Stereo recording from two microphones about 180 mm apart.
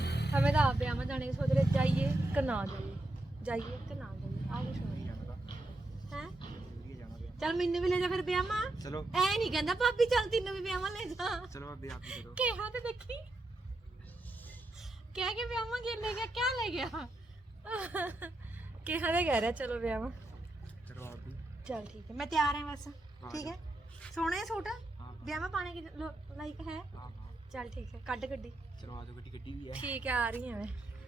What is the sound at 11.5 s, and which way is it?
Speech, 15° left (ahead or behind).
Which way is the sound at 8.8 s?
20° left (ahead or behind).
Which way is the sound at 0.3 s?
5° right (ahead or behind).